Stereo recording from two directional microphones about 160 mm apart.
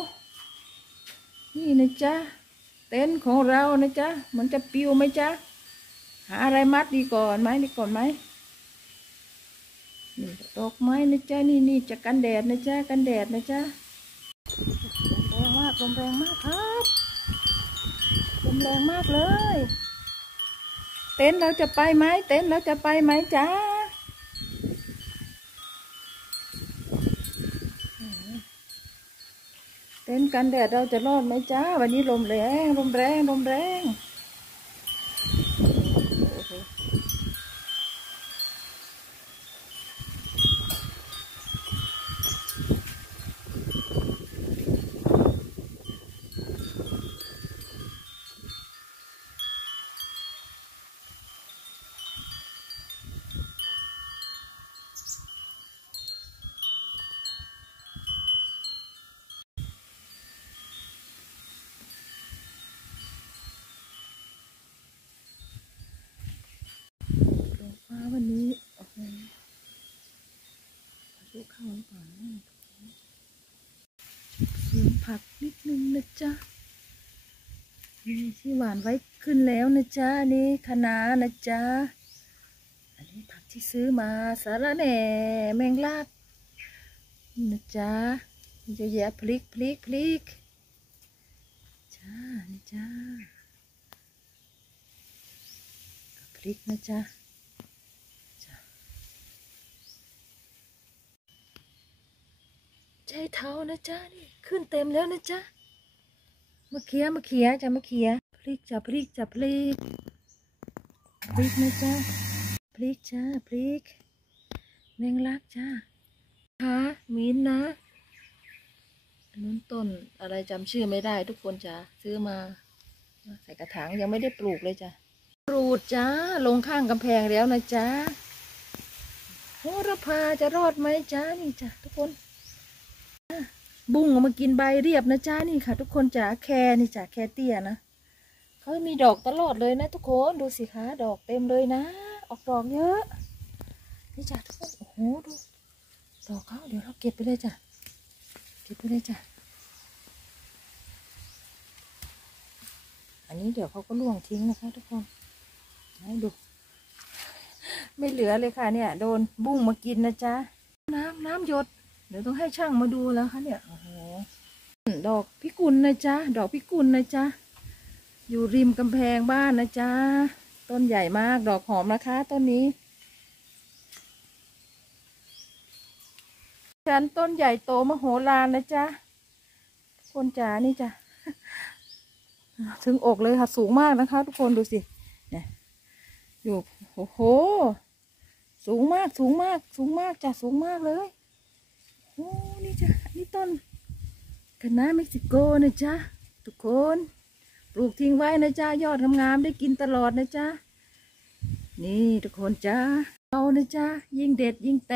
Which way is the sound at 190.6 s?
10° right (ahead or behind).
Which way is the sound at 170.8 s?
15° right (ahead or behind).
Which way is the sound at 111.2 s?
70° right (ahead or behind).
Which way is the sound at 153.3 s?
10° right (ahead or behind).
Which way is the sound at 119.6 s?
5° left (ahead or behind).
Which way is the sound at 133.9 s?
Centre (ahead or behind).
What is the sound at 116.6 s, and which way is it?
Speech, 5° right (ahead or behind).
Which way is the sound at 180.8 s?
5° right (ahead or behind).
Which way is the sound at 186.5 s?
15° right (ahead or behind).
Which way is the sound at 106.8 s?
15° right (ahead or behind).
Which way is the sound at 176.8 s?
10° right (ahead or behind).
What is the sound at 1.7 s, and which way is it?
Speech, centre (ahead or behind).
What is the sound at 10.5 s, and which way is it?
Speech, 5° left (ahead or behind).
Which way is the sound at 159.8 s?
10° right (ahead or behind).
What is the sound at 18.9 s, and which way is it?
Speech, 10° right (ahead or behind).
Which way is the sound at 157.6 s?
10° right (ahead or behind).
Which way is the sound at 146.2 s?
15° right (ahead or behind).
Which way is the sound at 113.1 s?
5° right (ahead or behind).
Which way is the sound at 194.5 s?
5° right (ahead or behind).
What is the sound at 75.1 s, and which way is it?
Speech, 5° left (ahead or behind).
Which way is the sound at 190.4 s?
Centre (ahead or behind).